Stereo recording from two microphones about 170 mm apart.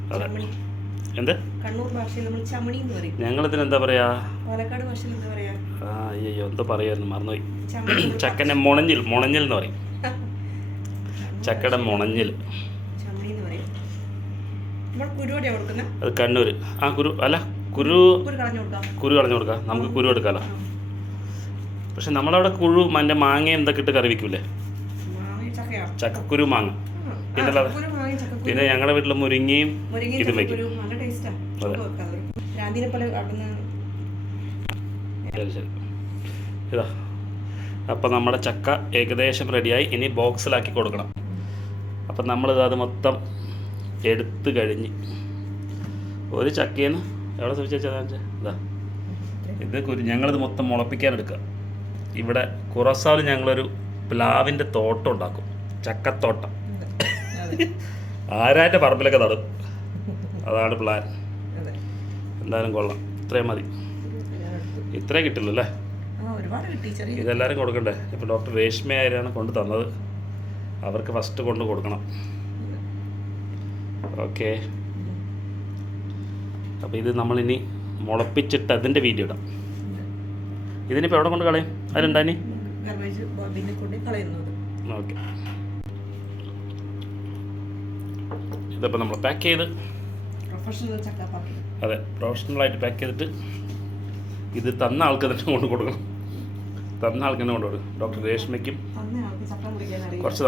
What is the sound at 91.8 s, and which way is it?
A man's voice, 5° left (ahead or behind).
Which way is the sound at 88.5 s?
5° right (ahead or behind).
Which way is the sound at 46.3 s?
Centre (ahead or behind).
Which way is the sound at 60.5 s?
5° left (ahead or behind).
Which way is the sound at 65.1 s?
Centre (ahead or behind).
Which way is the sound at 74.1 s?
Centre (ahead or behind).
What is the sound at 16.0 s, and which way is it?
A man's voice, centre (ahead or behind).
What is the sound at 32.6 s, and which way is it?
A woman's voice, 55° right (ahead or behind).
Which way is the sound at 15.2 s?
75° right (ahead or behind).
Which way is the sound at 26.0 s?
5° right (ahead or behind).